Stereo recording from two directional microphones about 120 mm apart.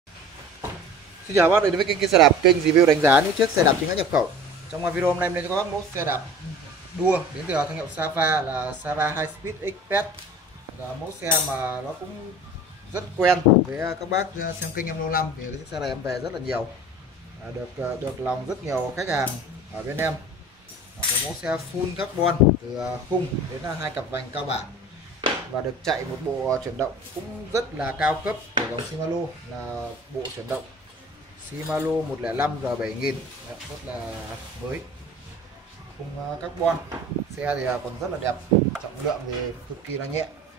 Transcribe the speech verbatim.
Xin chào các bác đến với kênh, kênh xe đạp, kênh review đánh giá những chiếc xe đạp chính hãng nhập khẩu. Trong video hôm nay em lên cho các bác mẫu xe đạp đua đến từ thương hiệu Sava là Sava High Speed Express. Là mẫu xe mà nó cũng rất quen với các bác xem kênh em lâu năm, vì cái chiếc xe này em về rất là nhiều, được được lòng rất nhiều khách hàng ở bên em. Một mẫu xe full carbon từ khung đến hai cặp vành cao bản và được chạy một bộ chuyển động cũng rất là cao cấp của dòng Shimano, là bộ chuyển động Shimano một không năm R bảy nghìn, rất là mới, khung carbon. Xe thì còn rất là đẹp, trọng lượng thì cực kỳ là nhẹ,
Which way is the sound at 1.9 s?
Centre (ahead or behind).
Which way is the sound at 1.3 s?
20° right (ahead or behind).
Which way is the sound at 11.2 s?
20° right (ahead or behind).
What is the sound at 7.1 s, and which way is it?
Speech, 15° right (ahead or behind).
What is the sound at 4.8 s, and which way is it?
Speech, 15° right (ahead or behind).